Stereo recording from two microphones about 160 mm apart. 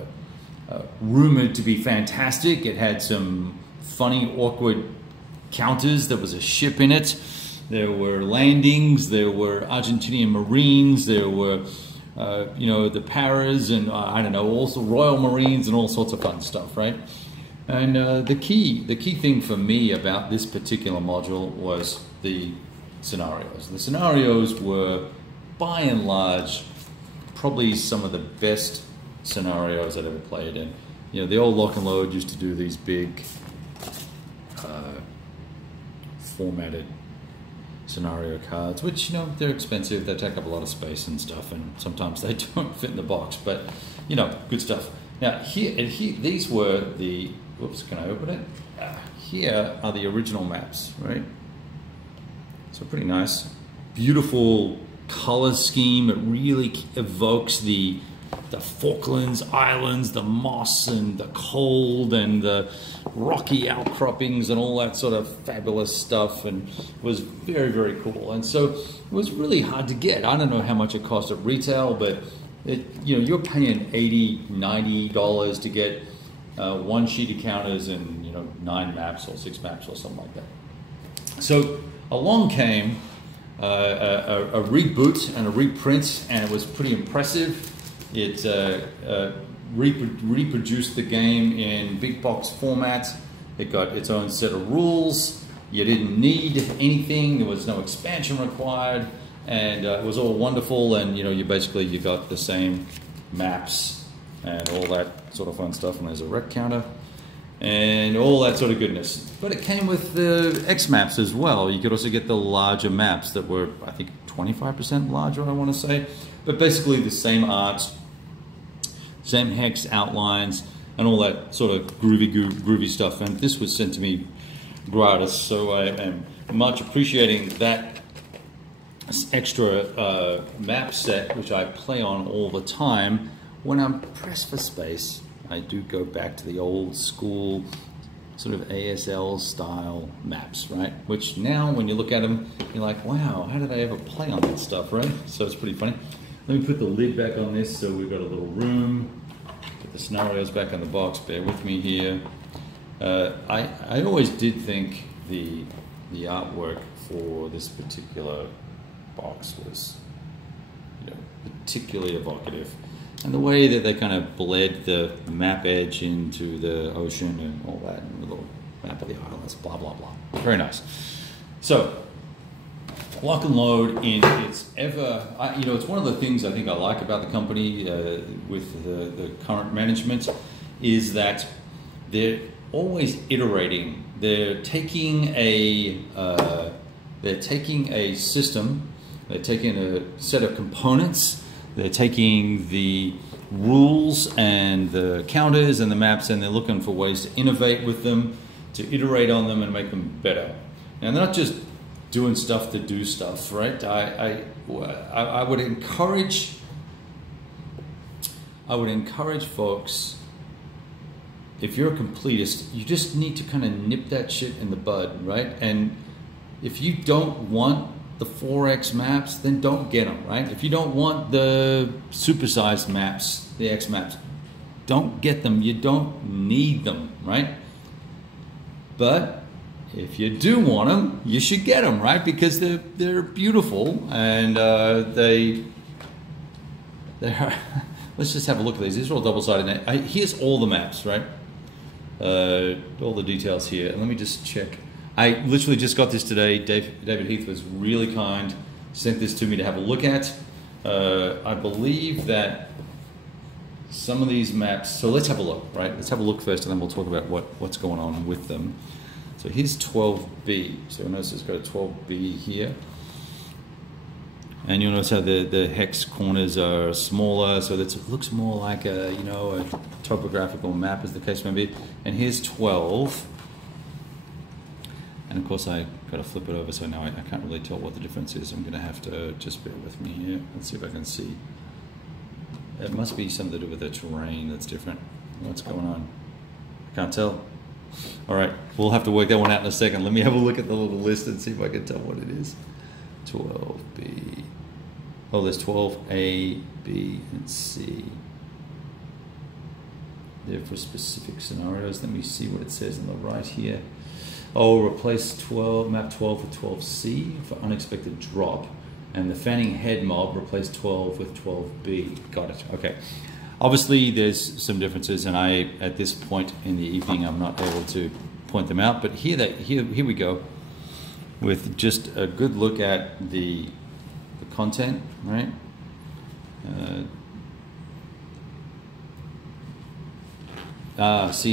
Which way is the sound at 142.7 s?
40° right (ahead or behind).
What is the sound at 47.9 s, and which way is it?
Speech, 30° right (ahead or behind).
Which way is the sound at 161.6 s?
30° right (ahead or behind).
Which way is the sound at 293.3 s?
65° right (ahead or behind).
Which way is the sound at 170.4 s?
50° right (ahead or behind).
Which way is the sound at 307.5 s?
65° right (ahead or behind).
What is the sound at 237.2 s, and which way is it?
Speech, 35° right (ahead or behind).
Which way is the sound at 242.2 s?
40° right (ahead or behind).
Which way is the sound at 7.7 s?
50° right (ahead or behind).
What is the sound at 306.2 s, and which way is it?
Speech, 90° right.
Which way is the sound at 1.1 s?
20° right (ahead or behind).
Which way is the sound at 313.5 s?
40° right (ahead or behind).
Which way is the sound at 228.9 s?
40° right (ahead or behind).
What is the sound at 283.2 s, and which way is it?
Speech, 35° right (ahead or behind).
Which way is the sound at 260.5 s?
30° right (ahead or behind).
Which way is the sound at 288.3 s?
40° right (ahead or behind).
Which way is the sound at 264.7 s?
45° right (ahead or behind).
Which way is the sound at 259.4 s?
45° right (ahead or behind).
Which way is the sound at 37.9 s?
20° right (ahead or behind).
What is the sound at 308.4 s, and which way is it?
Speech, 80° right.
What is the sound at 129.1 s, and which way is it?
Speech, 40° right (ahead or behind).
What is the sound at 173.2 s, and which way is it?
Speech, 40° right (ahead or behind).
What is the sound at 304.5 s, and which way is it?
Speech, 80° right.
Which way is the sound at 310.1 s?
80° right.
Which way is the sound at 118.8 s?
35° right (ahead or behind).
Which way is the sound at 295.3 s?
90° right.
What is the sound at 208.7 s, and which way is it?
Speech, 35° right (ahead or behind).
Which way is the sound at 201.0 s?
40° right (ahead or behind).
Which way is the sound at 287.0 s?
35° right (ahead or behind).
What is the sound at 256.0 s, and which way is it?
Speech, 30° right (ahead or behind).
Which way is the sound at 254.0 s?
50° right (ahead or behind).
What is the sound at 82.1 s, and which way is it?
A man's voice, 45° right (ahead or behind).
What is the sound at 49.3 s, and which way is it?
Speech, 30° right (ahead or behind).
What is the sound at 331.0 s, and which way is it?
A man's voice, 30° right (ahead or behind).